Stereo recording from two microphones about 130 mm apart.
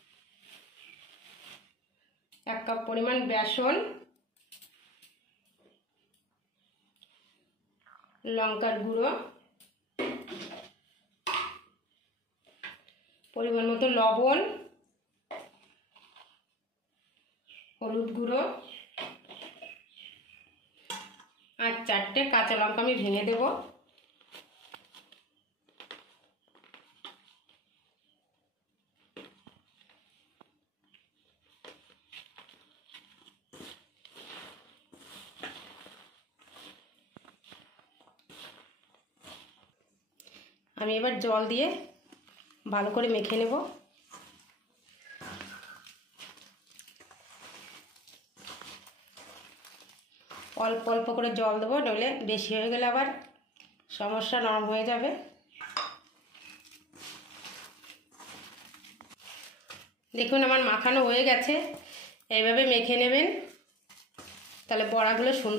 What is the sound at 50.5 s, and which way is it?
Speech, 55° left (ahead or behind).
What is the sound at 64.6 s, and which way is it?
Speech, 65° left (ahead or behind).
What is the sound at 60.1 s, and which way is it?
Speech, 55° left (ahead or behind).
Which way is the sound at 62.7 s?
70° left (ahead or behind).